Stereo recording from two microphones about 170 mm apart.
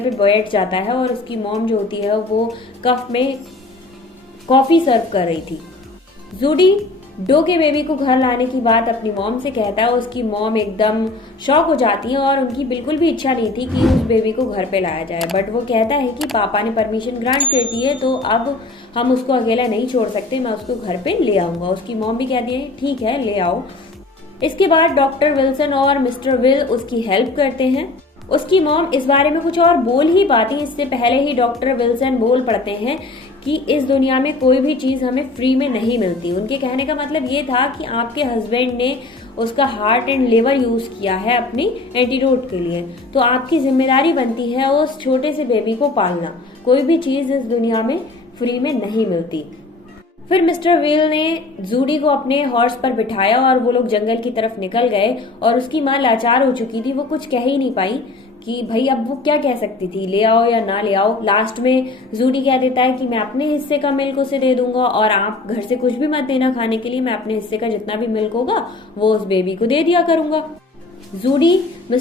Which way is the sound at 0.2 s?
30° left (ahead or behind).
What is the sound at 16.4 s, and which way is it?
A woman's voice, 30° left (ahead or behind).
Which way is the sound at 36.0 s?
30° left (ahead or behind).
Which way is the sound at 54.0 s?
30° left (ahead or behind).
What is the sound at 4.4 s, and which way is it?
A woman's voice, 30° left (ahead or behind).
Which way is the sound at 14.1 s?
25° left (ahead or behind).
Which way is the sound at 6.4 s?
25° left (ahead or behind).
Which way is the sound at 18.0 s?
30° left (ahead or behind).